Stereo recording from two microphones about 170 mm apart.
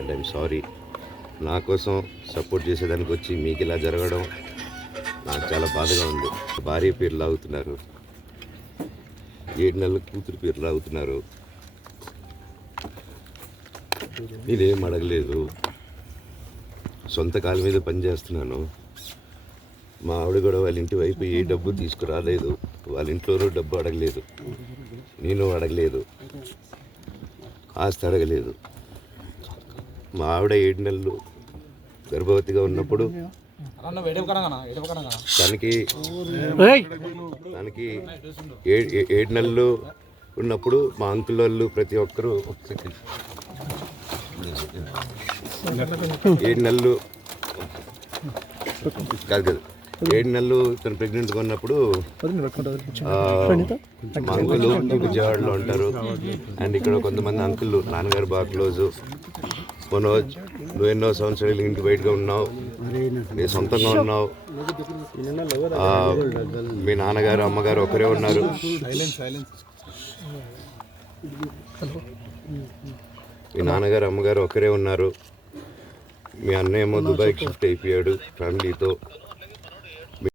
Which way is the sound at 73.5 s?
Centre (ahead or behind).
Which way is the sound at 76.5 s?
Centre (ahead or behind).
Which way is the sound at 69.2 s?
25° left (ahead or behind).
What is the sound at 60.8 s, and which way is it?
Speech, 5° left (ahead or behind).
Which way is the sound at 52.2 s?
30° right (ahead or behind).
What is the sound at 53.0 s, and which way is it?
Speech, 10° left (ahead or behind).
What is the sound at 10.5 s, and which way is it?
Speech, 5° left (ahead or behind).